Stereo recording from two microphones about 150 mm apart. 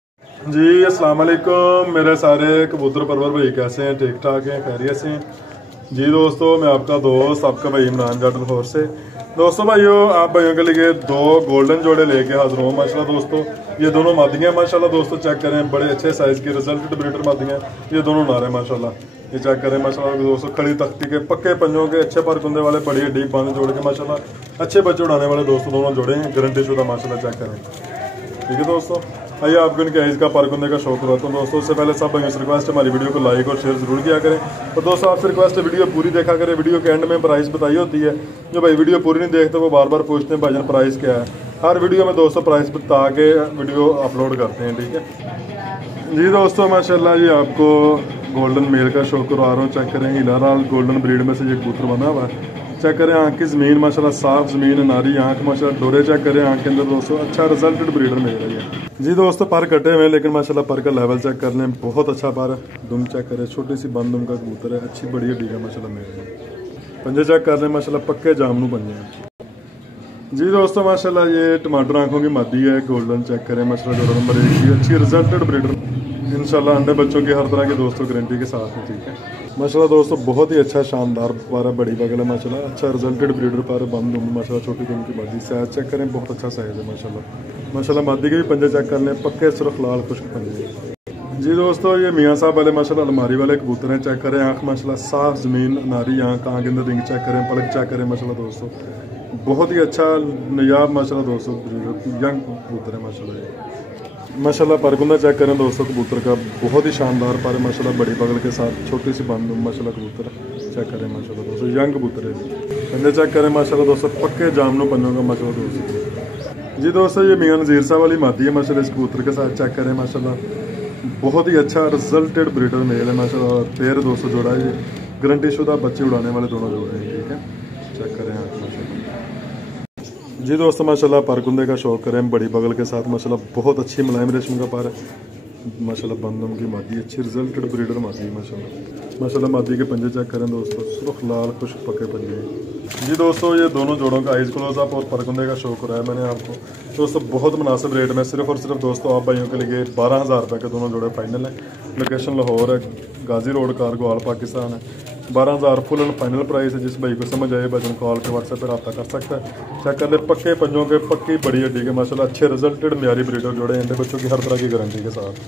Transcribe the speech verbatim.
जी अस्सलाम वालेकुम मेरे सारे कबूतर परवर भाई कैसे हैं? ठीक ठाक हैं, खैरियत से हैं जी। दोस्तों मैं आपका दोस्त आपका भाई इमरान जट लाहौर से। दोस्तों भाइयों आप भाइयों के लिए दो गोल्डन जोड़े लेके हाजिर हूँ माशाल्लाह। दोस्तों ये दोनों मादियाँ माशाल्लाह। दोस्तों चेक करें, बड़े अच्छे साइज़ की रिजल्ट ब्रीडर मादियाँ, ये दोनों नारे माशाल्लाह। ये चेक करें माशाल्लाह दोस्तों, खड़ी तख्ती के पक्के पंजों के अच्छे पर कुंदे वाले बड़ी डीप बांधे जोड़ के माशाल्लाह अच्छे बच्चे उड़ाने वाले दोस्तों दोनों जोड़े हैं, गारंटी शुदा माशाल्लाह। चेक करें, ठीक है दोस्तों। आइए आपको इनके आइज़ का परकुंदे का शौक कराता हूँ दोस्तों। उससे पहले सब भाइयों से रिक्वेस्ट है हमारी वीडियो को लाइक और शेयर जरूर किया करें। तो दोस्तों आपसे रिक्वेस्ट है वीडियो पूरी देखा करें। वीडियो के एंड में प्राइस बताई होती है, जो भाई वीडियो पूरी नहीं देखते वो बार बार पूछते हैं भाईजान प्राइस क्या है। हर वीडियो में दोस्तों प्राइस बता के वीडियो अपलोड करते हैं, ठीक है जी। दोस्तों माशाल्लाह ये आपको गोल्डन मेल का शौक करवा रहा हूँ। चेक करें, हिलाराल गोल्डन ब्रीड में से ये कबूतर बना हुआ है। चेक करें आँख की ज़मीन माशाल्लाह, साफ ज़मीन, नारी आँख माशाल्लाह, डोरे चेक करें आँख के अंदर दोस्तों, अच्छा रिजल्टेड ब्रीडर मिल रही है जी। दोस्तों पर कटे हुए लेकिन माशाल्लाह पर का लेवल चेक कर लें, बहुत अच्छा पर है। दुम चेक करें, छोटी सी बंद दुम का कबूतर है, अच्छी बड़ी हड्डी है माशाल्लाह मिल रही है। पंजे चेक कर लें माशाल्लाह, पक्के जामनू पंजे हैं जी। दोस्तों माशाल्लाह ये टमाटर आँखों की मादी है गोल्डन। चेक करें माशाल्लाह जोड़ा नंबर एक की अच्छी रिजल्टेड ब्रीडर, इंशाल्लाह अंडे बच्चों की हर तरह के दोस्तों गारंटी के साथ है, ठीक है माशाल्लाह। दोस्तों बहुत ही अच्छा शानदार पार है, बड़ी बगल है माशाल्लाह, अच्छा रिजल्टेड ब्रीडर पार है। बंद दुम माशाल्लाह, छोटी दुम की मादी, साइज चेक करें बहुत अच्छा साइज है माशाल्लाह माशाल्लाह। मादी के भी पंजे चेक कर लें, पक्के सिर्फ लाल खुश्क पंजे जी। दोस्तों ये मियाँ साहब वाले माशाल्लाह अलमारी वाले कबूतर हैं। चेक करें आँख माशाल्लाह, साफ ज़मीन, नारी आँख, आँख के अंदर रिंग चेक करें, पलक चेक करें माशाल्लाह। दोस्तों बहुत ही अच्छा नयाब माशाल्लाह दोस्तों यंग कबूतर है माशाल्लाह माशाल्लाह। परकुंदा चेक करें दोस्तों कबूतर का, बहुत ही शानदार पर है माशाल्लाह, बड़ी बगल के साथ छोटी सी बंद माशाल्लाह कबूतर चेक करें माशाल्लाह दोस्तों, यंग कबूतर है। पंजे चेक करें माशाल्लाह दोस्तों, पक्के जामनू पंजों का माशाल्लाह दोस्तों जी। दोस्तों ये मियाँ नज़ीर साहब वाली मादी है माशाल्लाह, इस कबूतर के साथ चेक करें माशाल्लाह, बहुत ही अच्छा रिजल्टेड ब्रीडर मेल है माशाल्लाह। पेयर दोस्तों जोड़ा है, ये गारंटी शुदा बच्चे उड़ाने वाले दोनों जोड़े हैं, ठीक है चेक करें माशाल्लाह जी। दोस्तों माशाल्लाह परकुंदे का शौक करें, बड़ी बगल के साथ माशाल्लाह, बहुत अच्छी मुलायम रेशम का पार है माशाल्लाह। बंदम की मादी, अच्छी रिजल्टेड ब्रीडर मादी है माशाल्लाह माशाल्लाह। मादी के पंजे चेक करें दोस्तों, सुर्ख लाल खुश्क पके पंजे जी। दोस्तों ये दोनों जोड़ों का आइज क्लोजअप और परकुंदे का शौक हो रहा है मैंने आपको दोस्तों, बहुत मुनासिब रेट में, सिर्फ और सिर्फ दोस्तों आप भाइयों के लिए बारह हज़ार रुपये के दोनों जोड़े फाइनल है। लोकेशन लाहौर है, गाजी रोड, कारगो आल पाकिस्तान है। बारह हज़ार फुल एंड फाइनल प्राइस है। जिस भाई को समझ आए भाई कॉल के व्हाट्सएप पर रब्ता कर सकता है। चेक कर ले, पक्के पंजों के, पक्की बड़ी हड्डी के माशाल्लाह, अच्छे रिजल्टेड म्यारी ब्रीडर जोड़े हैं, बच्चों की हर तरह की गारंटी के साथ।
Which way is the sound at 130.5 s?
15° right (ahead or behind).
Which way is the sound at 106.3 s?
30° right (ahead or behind).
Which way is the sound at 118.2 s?
20° right (ahead or behind).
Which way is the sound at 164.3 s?
25° right (ahead or behind).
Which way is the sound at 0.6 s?
10° right (ahead or behind).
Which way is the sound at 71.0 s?
20° right (ahead or behind).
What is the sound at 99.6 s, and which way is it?
A man's voice, 20° right (ahead or behind).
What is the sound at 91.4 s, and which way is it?
A man's voice, 20° right (ahead or behind).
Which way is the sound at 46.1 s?
20° right (ahead or behind).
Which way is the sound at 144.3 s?
20° right (ahead or behind).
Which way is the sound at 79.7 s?
15° right (ahead or behind).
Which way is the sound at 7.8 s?
30° right (ahead or behind).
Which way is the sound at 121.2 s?
25° right (ahead or behind).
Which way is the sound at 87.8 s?
15° right (ahead or behind).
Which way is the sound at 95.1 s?
25° right (ahead or behind).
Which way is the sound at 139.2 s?
Centre (ahead or behind).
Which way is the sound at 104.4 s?
20° right (ahead or behind).